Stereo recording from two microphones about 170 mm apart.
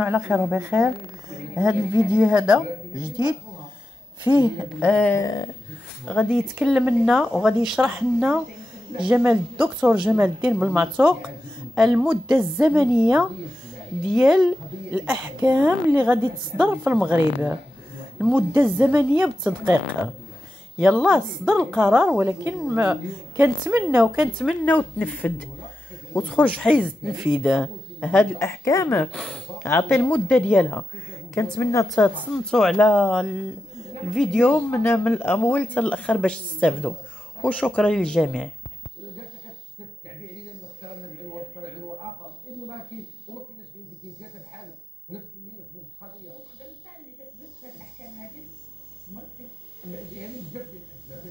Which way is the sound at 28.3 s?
20° left (ahead or behind).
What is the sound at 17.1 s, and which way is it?
A woman's voice, 10° right (ahead or behind).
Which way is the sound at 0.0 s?
10° right (ahead or behind).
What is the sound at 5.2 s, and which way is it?
Speech, 25° left (ahead or behind).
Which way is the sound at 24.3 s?
5° left (ahead or behind).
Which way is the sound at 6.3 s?
5° right (ahead or behind).